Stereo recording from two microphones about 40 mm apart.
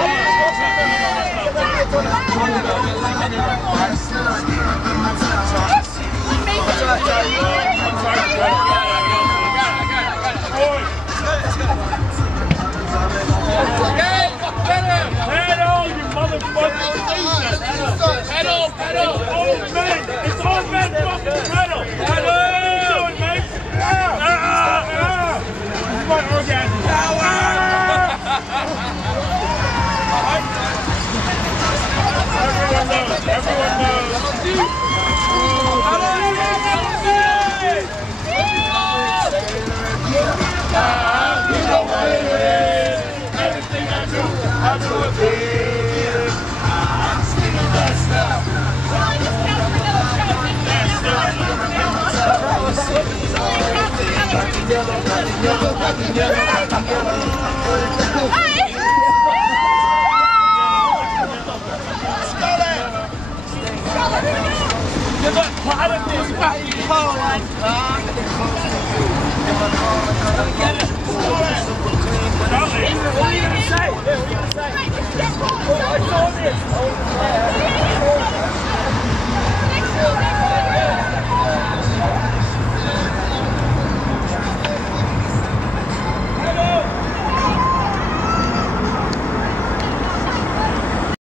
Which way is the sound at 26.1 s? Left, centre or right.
Right.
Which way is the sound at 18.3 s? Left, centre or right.
Right.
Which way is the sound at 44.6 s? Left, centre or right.
Centre.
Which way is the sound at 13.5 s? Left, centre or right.
Right.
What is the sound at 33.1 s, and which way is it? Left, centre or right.
Run, centre.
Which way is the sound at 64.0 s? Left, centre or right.
Right.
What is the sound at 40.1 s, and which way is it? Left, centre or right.
Music, centre.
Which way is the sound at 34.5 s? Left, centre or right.
Right.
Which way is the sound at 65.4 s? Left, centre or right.
Right.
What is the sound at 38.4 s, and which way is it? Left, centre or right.
Run, right.